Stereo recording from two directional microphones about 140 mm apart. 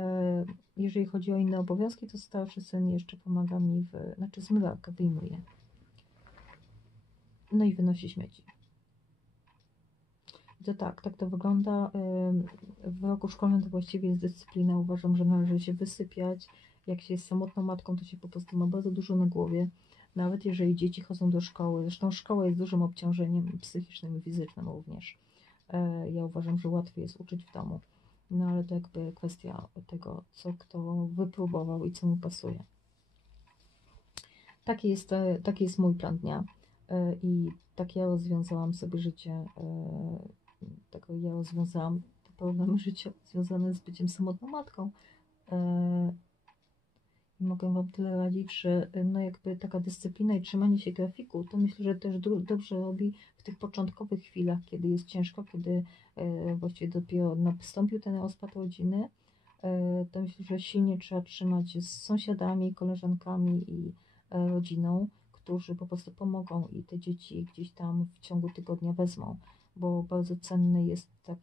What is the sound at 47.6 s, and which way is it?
Speech, 40° left (ahead or behind).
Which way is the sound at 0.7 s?
35° left (ahead or behind).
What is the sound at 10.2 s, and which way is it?
Speech, 35° left (ahead or behind).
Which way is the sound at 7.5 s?
35° left (ahead or behind).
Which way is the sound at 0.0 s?
35° left (ahead or behind).